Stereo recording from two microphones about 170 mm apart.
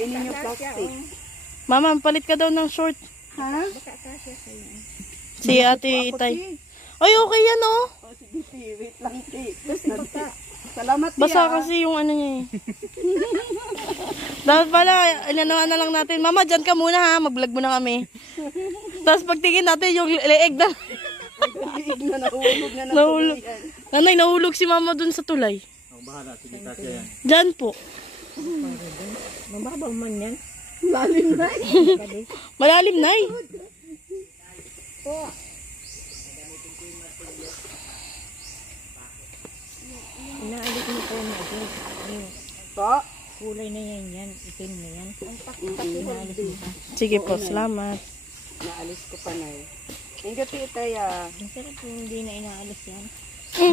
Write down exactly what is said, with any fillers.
Ini yung plastic. Mama, palit ka daw ng short. Ha? Baka kasya sa'yo. Si Ate Itay. Ay, okay yan oh. Oh, sige, wait lang. Kasi baka. Salamat niya. Basa kasi yung ano niya eh. Dapat pala, inanuhan na lang natin. Mama, dyan ka muna ha. Mag-vlog muna kami. Tapos pagtingin natin yung leeg na. Leeg na nahulog na nahulog. Nanay, nahulog si mama dun sa tulay. Ang bahala, sige kasi yan. Dyan po. Mababaw man yan. Malalim na eh. Malalim na eh. Po. Inaalit mo po na ito. Po? Kulay na yan yan. Itim na yan. Inaalit mo pa. Sige po, salamat. Naalis ko pa na eh. Ang gabi tayo. Masarap yung hindi na inaalis yan.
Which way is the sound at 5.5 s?
45° left (ahead or behind).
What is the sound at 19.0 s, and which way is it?
Speech, 40° left (ahead or behind).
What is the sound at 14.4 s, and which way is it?
Speech, 40° left (ahead or behind).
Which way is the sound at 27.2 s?
40° left (ahead or behind).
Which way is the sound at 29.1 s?
40° right (ahead or behind).